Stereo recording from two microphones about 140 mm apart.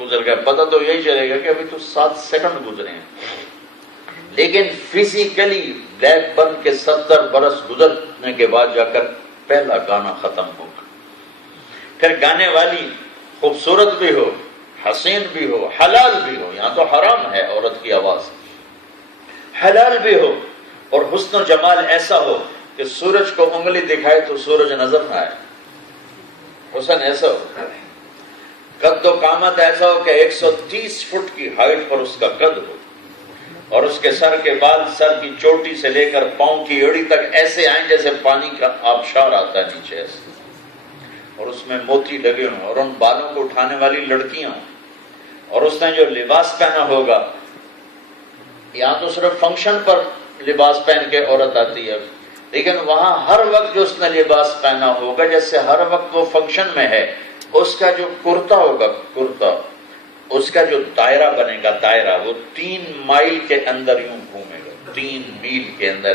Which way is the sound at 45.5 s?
60° right (ahead or behind).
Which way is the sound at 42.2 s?
55° right (ahead or behind).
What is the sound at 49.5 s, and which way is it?
Speech, 55° right (ahead or behind).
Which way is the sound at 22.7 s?
60° right (ahead or behind).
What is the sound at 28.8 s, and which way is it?
A man's voice, 60° right (ahead or behind).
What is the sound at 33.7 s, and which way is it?
A man's voice, 60° right (ahead or behind).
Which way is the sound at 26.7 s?
55° right (ahead or behind).